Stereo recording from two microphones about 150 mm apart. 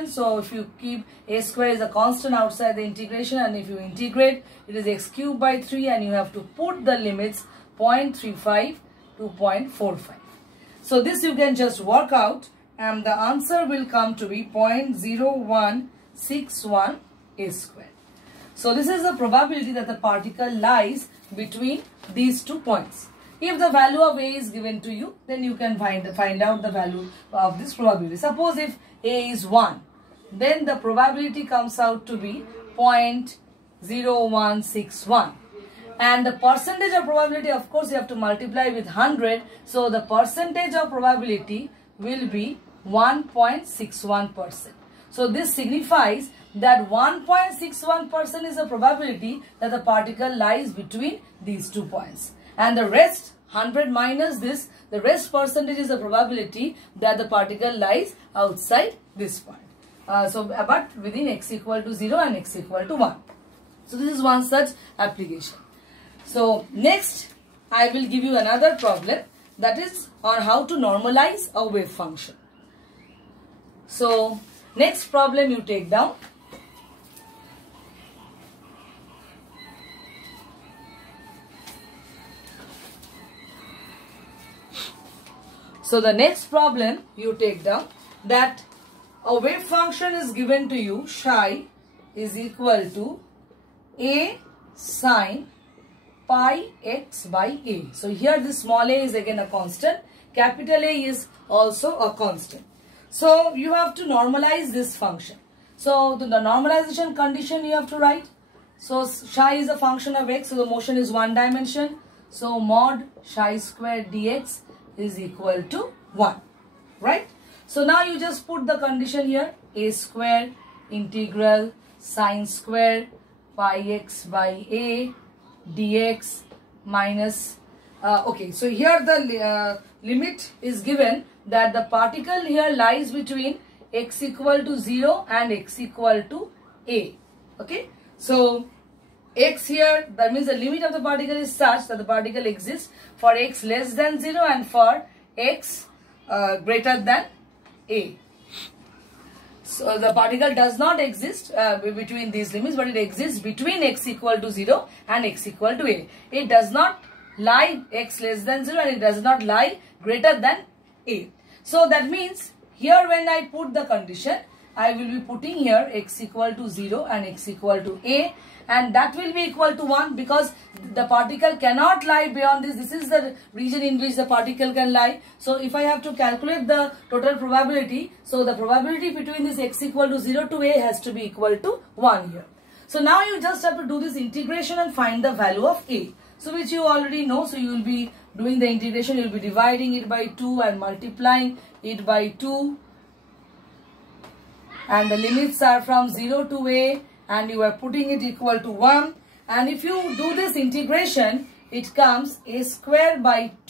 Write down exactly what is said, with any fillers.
So if you keep a square is a constant outside the integration, and if you integrate, it is x cubed by three, and you have to put the limits zero point three five to zero point four five. So this you can just work out, and the answer will come to be zero point zero one six one a squared. So this is the probability that the particle lies between these two points. If the value of A is given to you, then you can find, find out the value of this probability. Suppose if A is one, then the probability comes out to be zero point zero one six one. And the percentage of probability, of course, you have to multiply with one hundred. So the percentage of probability will be one point six one percent. So this signifies that one point six one percent is the probability that the particle lies between these two points. And the rest, one hundred minus this, the rest percentage is the probability that the particle lies outside this point. Uh, so, but within x equal to zero and x equal to one. So this is one such application. So next, I will give you another problem, that is on how to normalize a wave function. So next problem you take down. So the next problem you take down, that a wave function is given to you, psi is equal to a sine pi x by a. So here this small a is again a constant, capital A is also a constant. So you have to normalize this function. So the normalization condition you have to write. So psi is a function of x, so the motion is one dimension. So mod psi square dx is equal to one, right? So now you just put the condition here, a square integral sine square pi x by a dx minus, uh, okay, so here the uh, limit is given that the particle here lies between x equal to zero and x equal to a, okay? So x here, that means the limit of the particle is such that the particle exists for x less than zero and for x uh, greater than a. So the particle does not exist uh, between these limits, but it exists between x equal to zero and x equal to a. It does not lie x less than zero and it does not lie greater than a. So that means here when I put the condition, I will be putting here x equal to zero and x equal to a, and that will be equal to one because the particle cannot lie beyond this. This is the region in which the particle can lie. So if I have to calculate the total probability, so the probability between this x equal to zero to a has to be equal to one here. So now you just have to do this integration and find the value of a. So which you already know. So you will be doing the integration, you will be dividing it by two and multiplying it by two. And the limits are from zero to a, and you are putting it equal to one. And if you do this integration, it comes a square by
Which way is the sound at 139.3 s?
5° left (ahead or behind).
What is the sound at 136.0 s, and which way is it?
A woman's voice, 5° left (ahead or behind).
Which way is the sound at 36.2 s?
35° left (ahead or behind).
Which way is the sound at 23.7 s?
35° left (ahead or behind).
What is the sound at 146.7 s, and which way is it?
A woman's voice, 10° left (ahead or behind).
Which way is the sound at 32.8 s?
Centre (ahead or behind).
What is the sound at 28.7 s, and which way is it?
Speech, centre (ahead or behind).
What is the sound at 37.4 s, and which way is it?
Speech, 15° left (ahead or behind).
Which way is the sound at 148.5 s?
5° right (ahead or behind).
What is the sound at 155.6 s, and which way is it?
A woman's voice, 10° left (ahead or behind).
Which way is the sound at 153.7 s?
10° left (ahead or behind).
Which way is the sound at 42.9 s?
Centre (ahead or behind).